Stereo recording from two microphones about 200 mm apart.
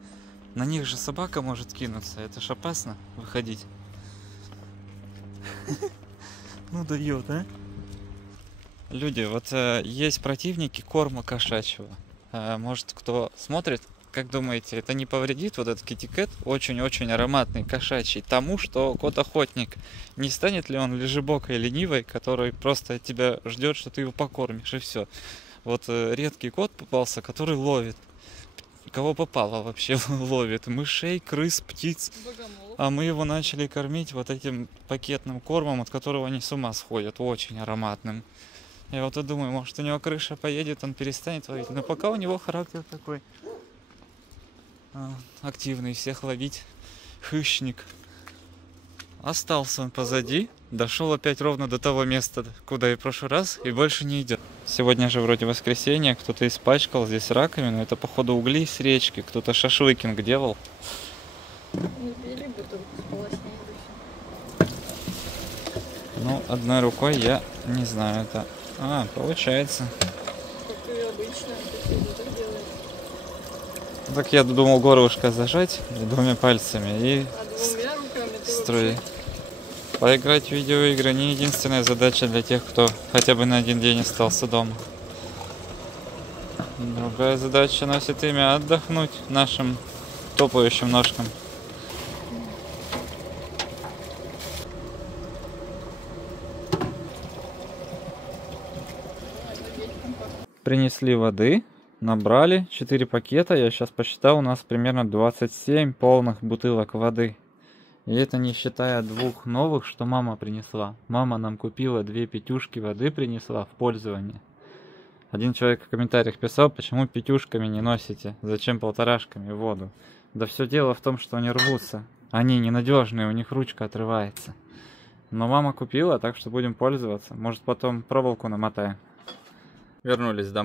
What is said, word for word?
На них же собака может кинуться, это ж опасно выходить. Ну дает, а? Люди, вот э, есть противники корма кошачьего. Э, может, кто смотрит, как думаете, это не повредит? Вот этот китикет очень-очень ароматный, кошачий, тому, что кот-охотник. Не станет ли он лежебокой ленивой, который просто от тебя ждет, что ты его покормишь, и все. Вот э, редкий кот попался, который ловит. Кого попало вообще ловит. Мышей, крыс, птиц. Богомол. А мы его начали кормить вот этим пакетным кормом, от которого они с ума сходят. Очень ароматным. Я вот и думаю, может, у него крыша поедет, он перестанет ловить. Но пока у него характер такой а, активный, всех ловить. Хищник. Остался он позади. Дошел опять ровно до того места, куда и в прошлый раз, и больше не идет. Сегодня же вроде воскресенье, кто-то испачкал здесь раковину. Это походу угли с речки, кто-то шашлыкинг делал. Ну, одной рукой я не знаю, это... А, получается. Как и обычно, так делаешь. Так я думал горлышко зажать двумя пальцами и а двумя руками строить. Поиграть в видеоигры не единственная задача для тех, кто хотя бы на один день остался дома. Другая задача носит имя отдохнуть нашим топающим ножкам. Принесли воды, набрали четыре пакета, я сейчас посчитал, у нас примерно двадцать семь полных бутылок воды. И это не считая двух новых, что мама принесла. Мама нам купила две пятюшки воды, принесла в пользование. Один человек в комментариях писал, почему пятюшками не носите, зачем полторашками воду. Да все дело в том, что они рвутся. Они ненадежные, у них ручка отрывается. Но мама купила, так что будем пользоваться. Может, потом проволоку намотаем. Вернулись домой.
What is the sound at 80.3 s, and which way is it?
Speech, centre (ahead or behind).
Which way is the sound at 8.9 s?
Centre (ahead or behind).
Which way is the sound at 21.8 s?
5° left (ahead or behind).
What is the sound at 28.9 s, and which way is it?
Speech, centre (ahead or behind).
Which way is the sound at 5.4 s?
15° right (ahead or behind).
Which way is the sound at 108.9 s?
15° left (ahead or behind).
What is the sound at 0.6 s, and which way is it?
Speech, 5° right (ahead or behind).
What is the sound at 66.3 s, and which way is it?
Speech, 15° left (ahead or behind).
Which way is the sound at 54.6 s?
10° left (ahead or behind).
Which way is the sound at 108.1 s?
20° left (ahead or behind).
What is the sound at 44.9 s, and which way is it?
Speech, 5° right (ahead or behind).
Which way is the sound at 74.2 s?
20° left (ahead or behind).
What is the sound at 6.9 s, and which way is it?
Speech, 10° right (ahead or behind).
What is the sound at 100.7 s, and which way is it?
Speech, 10° left (ahead or behind).